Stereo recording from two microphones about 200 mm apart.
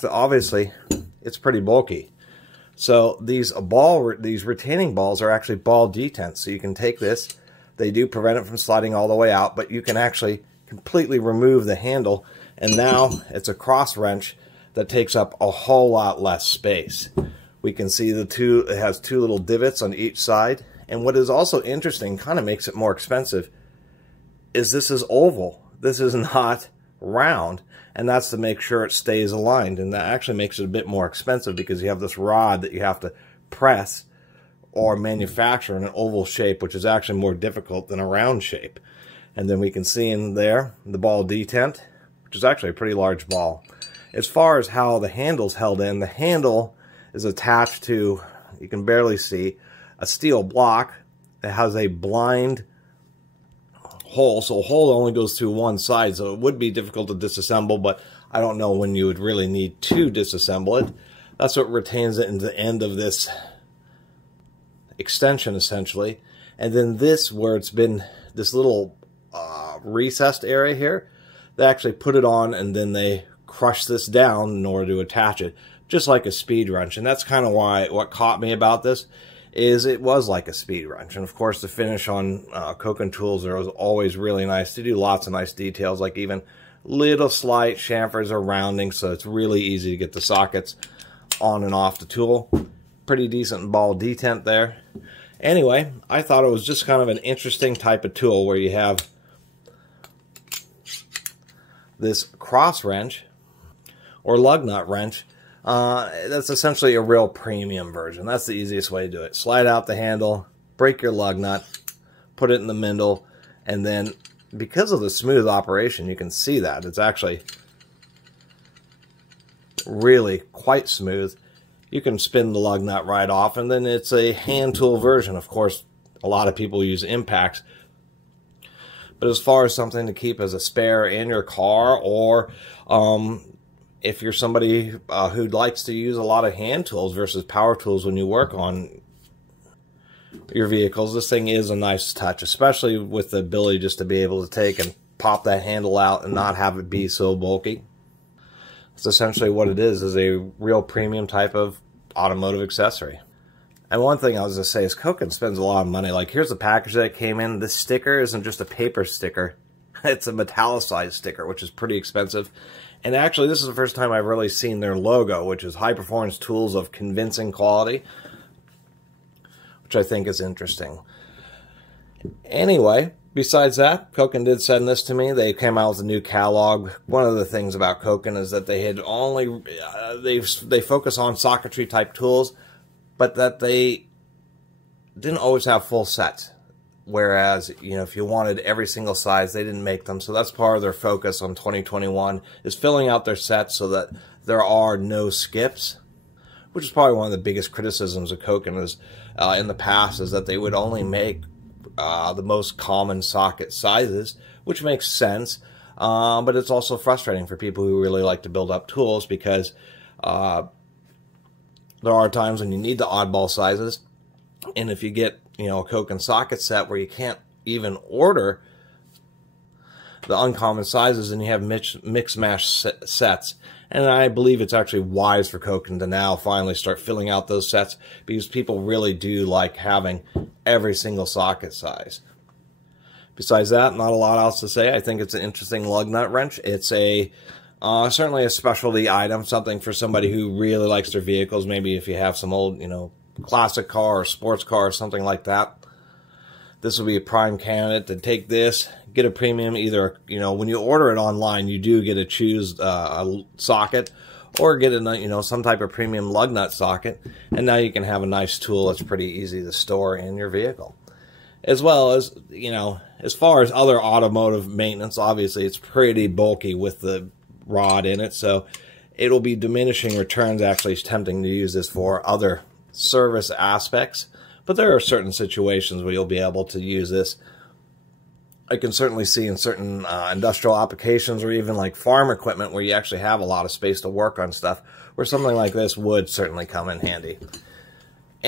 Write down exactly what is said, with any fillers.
obviously it's pretty bulky. So these ball, these retaining balls are actually ball detents. So you can take this, they do prevent it from sliding all the way out, but you can actually completely remove the handle, and now it's a cross wrench that takes up a whole lot less space. We can see the two, it has two little divots on each side. And what is also interesting, kind of makes it more expensive, is this is oval. This is not round, and that's to make sure it stays aligned, and that actually makes it a bit more expensive because you have this rod that you have to press or manufacture in an oval shape, which is actually more difficult than a round shape. And then we can see in there the ball detent, which is actually a pretty large ball. As far as how the handle's held in, the handle is attached to, you can barely see, a steel block that has a blind hole, so a hole only goes through one side, so it would be difficult to disassemble, but I don't know when you would really need to disassemble it. That's what retains it into the end of this extension, essentially. And then this, where it's been this little uh, recessed area here, they actually put it on and then they crush this down in order to attach it, just like a speed wrench. And that's kind of why what caught me about this is it was like a speed wrench. And of course the finish on uh, Koken tools are always really nice. They do lots of nice details, like even little slight chamfers or rounding, so it's really easy to get the sockets on and off the tool. Pretty decent ball detent there. Anyway, I thought it was just kind of an interesting type of tool where you have this cross wrench or lug nut wrench. Uh, that's essentially a real premium version. That's the easiest way to do it. Slide out the handle, break your lug nut, put it in the middle, and then because of the smooth operation, you can see that it's actually really quite smooth. You can spin the lug nut right off, and then it's a hand tool version. Of course, a lot of people use impacts, but as far as something to keep as a spare in your car, or um, if you're somebody uh, who likes to use a lot of hand tools versus power tools when you work on your vehicles, this thing is a nice touch, especially with the ability just to be able to take and pop that handle out and not have it be so bulky. It's essentially what it is, is a real premium type of automotive accessory. And one thing I was going to say is Koken spends a lot of money. Like, here's the package that came in. This sticker isn't just a paper sticker. It's a metallicized sticker, which is pretty expensive. And actually, this is the first time I've really seen their logo, which is High Performance Tools of Convincing Quality, which I think is interesting. Anyway, besides that, Koken did send this to me. They came out with a new catalog. One of the things about Koken is that they had only, uh, they they focus on socketry type tools, but that they didn't always have full sets. Whereas, you know, if you wanted every single size, they didn't make them. So that's part of their focus on twenty twenty-one, is filling out their sets so that there are no skips, which is probably one of the biggest criticisms of Koken is, uh, in the past, is that they would only make uh, the most common socket sizes, which makes sense. Uh, but it's also frustrating for people who really like to build up tools, because uh, there are times when you need the oddball sizes. And if you get, you know, a Koken socket set where you can't even order the uncommon sizes, and you have mix, mix mash sets. And I believe it's actually wise for Koken to now finally start filling out those sets, because people really do like having every single socket size. Besides that, not a lot else to say. I think it's an interesting lug nut wrench. It's a uh, certainly a specialty item, something for somebody who really likes their vehicles. Maybe if you have some old, you know, classic car or sports car or something like that, this will be a prime candidate to take this, get a premium. Either, you know, when you order it online, you do get to choose uh, a socket, or get a, you know, some type of premium lug nut socket, and now you can have a nice tool that's pretty easy to store in your vehicle. As well as, you know, as far as other automotive maintenance, obviously it's pretty bulky with the rod in it, so it'll be diminishing returns. Actually, it's tempting to use this for other service aspects, but there are certain situations where you'll be able to use this. I can certainly see in certain uh, industrial applications, or even like farm equipment where you actually have a lot of space to work on stuff, where something like this would certainly come in handy.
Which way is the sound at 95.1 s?
40° left (ahead or behind).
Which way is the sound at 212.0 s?
25° left (ahead or behind).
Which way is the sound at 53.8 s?
30° left (ahead or behind).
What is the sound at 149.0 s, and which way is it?
Speech, 15° left (ahead or behind).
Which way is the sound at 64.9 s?
25° left (ahead or behind).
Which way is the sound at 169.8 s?
20° left (ahead or behind).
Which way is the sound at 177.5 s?
15° left (ahead or behind).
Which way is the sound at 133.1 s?
30° left (ahead or behind).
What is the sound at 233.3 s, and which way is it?
Speech, 20° left (ahead or behind).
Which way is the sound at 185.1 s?
30° left (ahead or behind).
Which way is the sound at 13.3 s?
20° left (ahead or behind).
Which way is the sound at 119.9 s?
15° left (ahead or behind).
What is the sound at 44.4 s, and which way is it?
Speech, 10° left (ahead or behind).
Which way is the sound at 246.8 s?
20° left (ahead or behind).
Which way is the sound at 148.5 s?
30° left (ahead or behind).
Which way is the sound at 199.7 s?
20° left (ahead or behind).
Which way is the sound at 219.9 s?
20° left (ahead or behind).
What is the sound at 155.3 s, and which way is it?
Speech, 20° left (ahead or behind).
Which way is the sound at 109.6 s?
20° left (ahead or behind).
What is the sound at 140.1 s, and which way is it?
Speech, 20° left (ahead or behind).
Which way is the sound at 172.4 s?
20° left (ahead or behind).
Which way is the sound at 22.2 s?
15° left (ahead or behind).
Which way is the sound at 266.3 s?
35° left (ahead or behind).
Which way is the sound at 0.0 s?
15° left (ahead or behind).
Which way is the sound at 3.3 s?
15° left (ahead or behind).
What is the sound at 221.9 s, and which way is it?
Speech, 30° left (ahead or behind).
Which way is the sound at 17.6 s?
20° left (ahead or behind).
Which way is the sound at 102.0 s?
15° left (ahead or behind).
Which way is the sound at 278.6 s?
20° left (ahead or behind).